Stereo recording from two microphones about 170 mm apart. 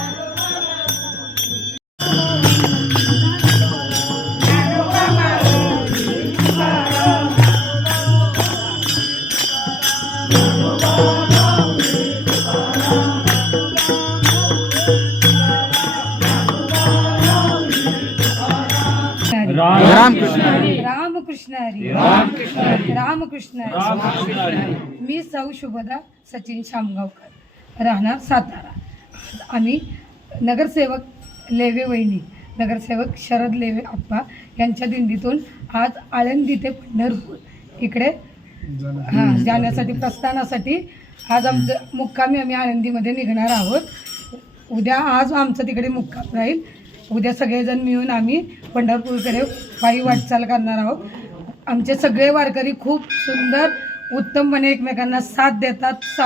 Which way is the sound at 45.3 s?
15° right (ahead or behind).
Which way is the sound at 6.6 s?
Centre (ahead or behind).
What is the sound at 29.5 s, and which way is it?
A woman's voice, 20° right (ahead or behind).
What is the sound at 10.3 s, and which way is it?
Music, centre (ahead or behind).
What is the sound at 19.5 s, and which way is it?
Speech, 10° left (ahead or behind).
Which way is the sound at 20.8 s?
10° right (ahead or behind).